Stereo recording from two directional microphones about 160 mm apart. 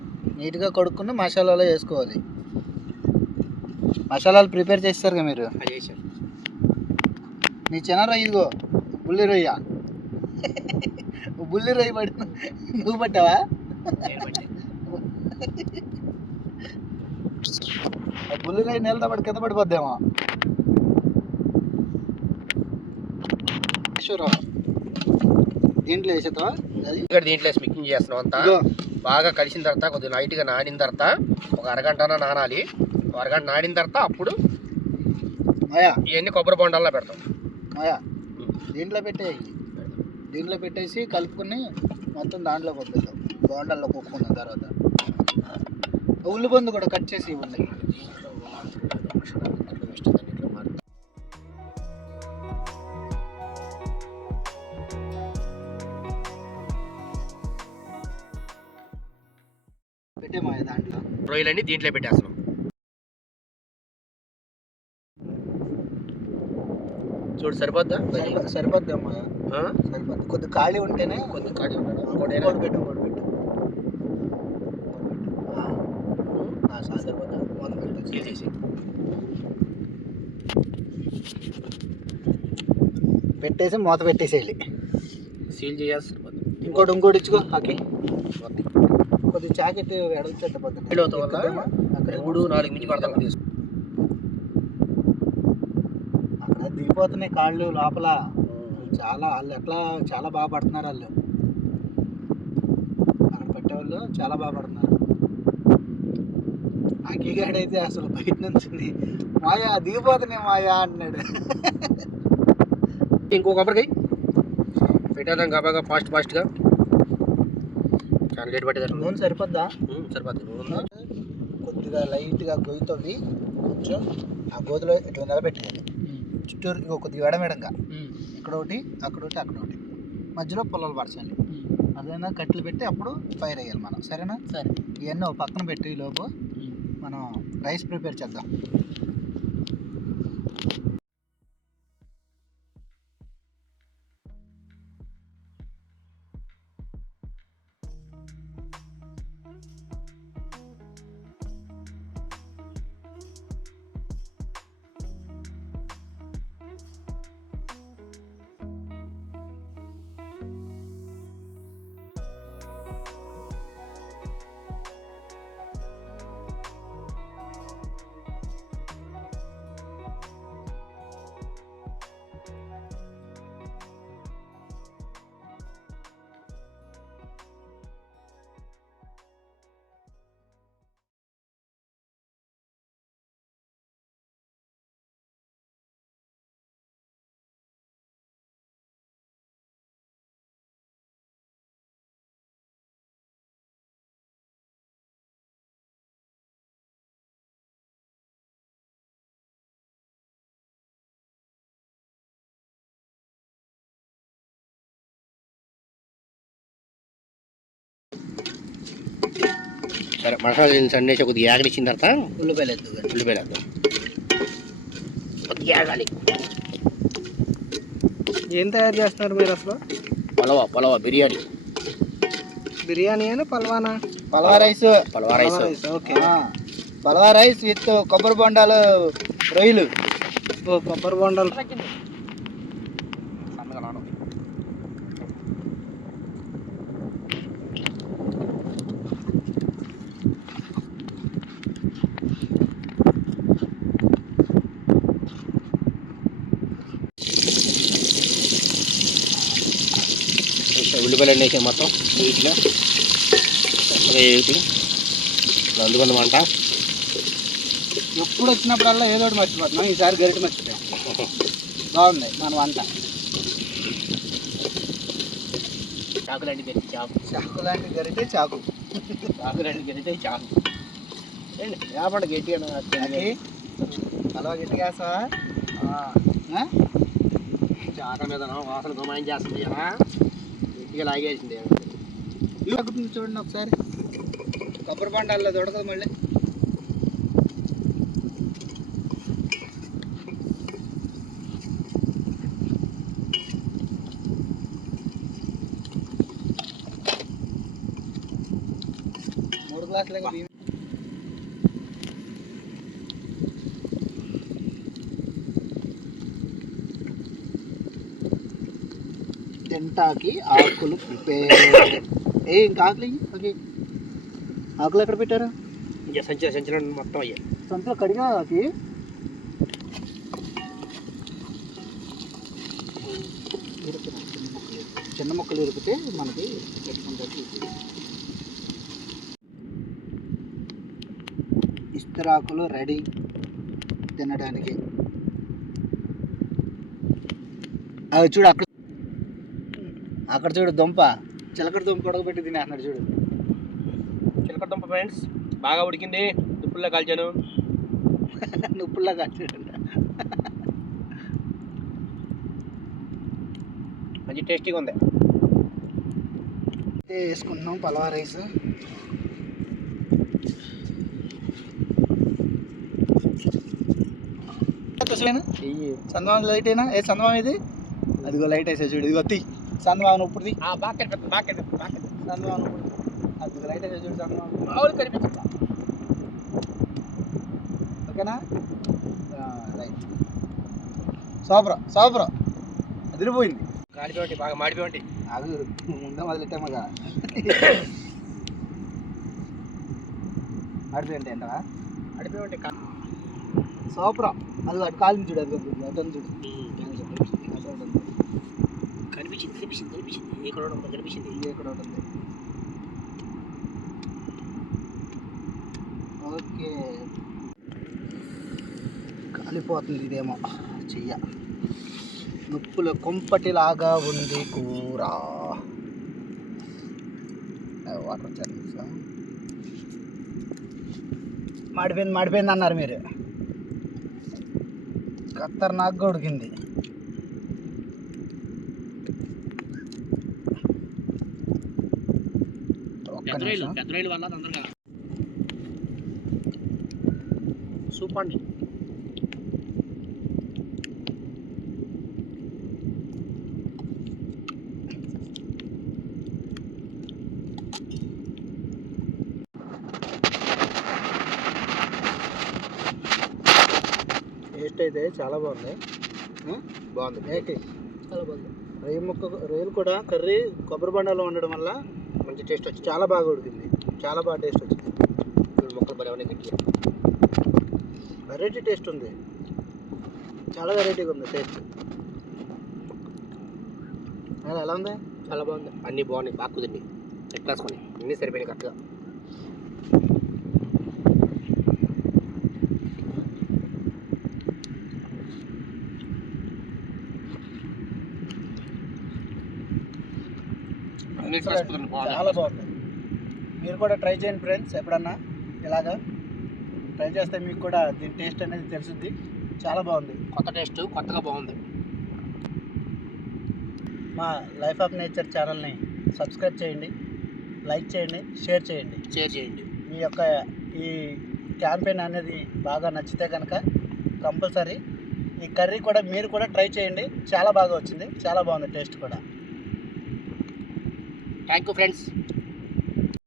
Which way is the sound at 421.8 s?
15° right (ahead or behind).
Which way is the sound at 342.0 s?
55° right (ahead or behind).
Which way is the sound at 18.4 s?
5° right (ahead or behind).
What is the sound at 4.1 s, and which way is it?
Speech, 10° left (ahead or behind).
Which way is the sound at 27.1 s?
25° right (ahead or behind).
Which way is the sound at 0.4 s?
Centre (ahead or behind).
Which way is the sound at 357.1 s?
65° right (ahead or behind).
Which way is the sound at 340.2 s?
70° right (ahead or behind).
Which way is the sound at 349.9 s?
45° right (ahead or behind).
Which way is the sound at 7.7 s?
Centre (ahead or behind).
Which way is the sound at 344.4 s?
30° right (ahead or behind).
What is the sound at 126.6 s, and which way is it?
Speech, 20° right (ahead or behind).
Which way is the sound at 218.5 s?
15° left (ahead or behind).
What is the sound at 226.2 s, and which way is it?
Speech, 50° right (ahead or behind).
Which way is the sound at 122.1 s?
20° right (ahead or behind).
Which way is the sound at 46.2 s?
45° right (ahead or behind).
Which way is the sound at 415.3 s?
10° right (ahead or behind).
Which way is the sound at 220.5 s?
40° left (ahead or behind).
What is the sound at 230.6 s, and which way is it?
Speech, 5° right (ahead or behind).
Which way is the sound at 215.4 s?
20° left (ahead or behind).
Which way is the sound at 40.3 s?
50° right (ahead or behind).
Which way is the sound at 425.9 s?
15° right (ahead or behind).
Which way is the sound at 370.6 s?
15° left (ahead or behind).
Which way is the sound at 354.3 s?
25° right (ahead or behind).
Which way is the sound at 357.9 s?
55° right (ahead or behind).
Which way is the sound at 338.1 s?
90° right.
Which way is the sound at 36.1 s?
20° right (ahead or behind).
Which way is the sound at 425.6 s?
35° right (ahead or behind).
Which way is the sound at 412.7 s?
30° right (ahead or behind).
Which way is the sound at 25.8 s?
45° right (ahead or behind).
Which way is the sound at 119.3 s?
5° right (ahead or behind).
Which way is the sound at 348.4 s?
40° right (ahead or behind).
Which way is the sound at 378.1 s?
20° left (ahead or behind).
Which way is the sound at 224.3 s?
50° right (ahead or behind).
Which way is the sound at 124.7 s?
35° right (ahead or behind).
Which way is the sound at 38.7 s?
55° right (ahead or behind).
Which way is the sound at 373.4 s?
20° left (ahead or behind).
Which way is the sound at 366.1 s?
55° left (ahead or behind).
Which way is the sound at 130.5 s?
20° right (ahead or behind).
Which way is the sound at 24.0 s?
35° right (ahead or behind).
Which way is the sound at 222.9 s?
Centre (ahead or behind).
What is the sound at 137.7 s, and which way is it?
Speech, 20° right (ahead or behind).